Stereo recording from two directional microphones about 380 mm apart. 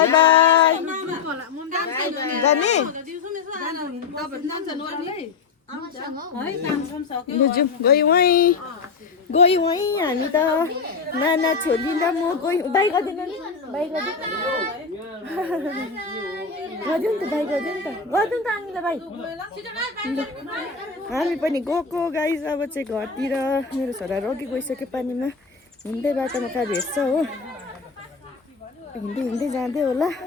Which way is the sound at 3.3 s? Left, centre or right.
Right.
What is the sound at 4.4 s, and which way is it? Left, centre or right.
Speech, centre.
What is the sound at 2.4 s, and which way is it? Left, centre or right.
Speech, centre.